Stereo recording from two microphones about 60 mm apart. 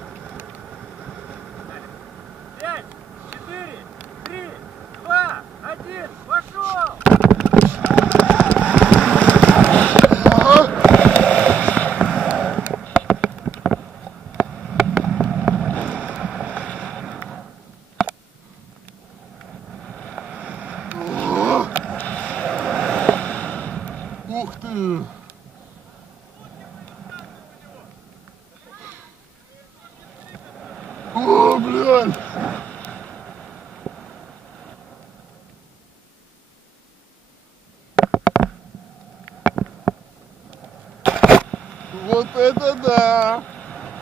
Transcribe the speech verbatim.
Пять, четыре, три, два, один, пошел! Ух ты! О, блядь! Вот это да!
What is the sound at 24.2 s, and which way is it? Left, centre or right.
Speech, right.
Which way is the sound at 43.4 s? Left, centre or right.
Left.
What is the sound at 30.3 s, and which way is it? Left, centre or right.
Boat, centre.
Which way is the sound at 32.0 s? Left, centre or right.
Left.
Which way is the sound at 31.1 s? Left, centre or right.
Right.